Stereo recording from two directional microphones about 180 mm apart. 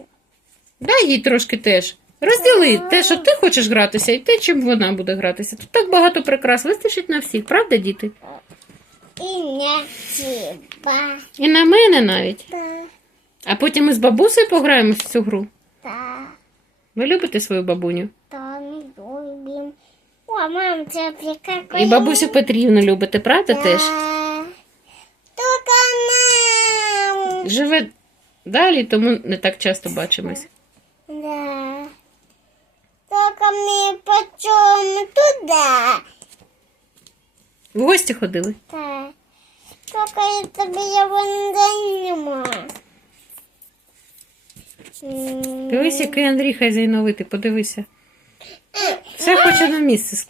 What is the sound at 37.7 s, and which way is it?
Speech, 10° left (ahead or behind).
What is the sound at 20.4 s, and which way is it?
A child's voice, 30° left (ahead or behind).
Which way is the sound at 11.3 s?
5° left (ahead or behind).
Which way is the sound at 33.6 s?
35° left (ahead or behind).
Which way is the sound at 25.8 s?
35° left (ahead or behind).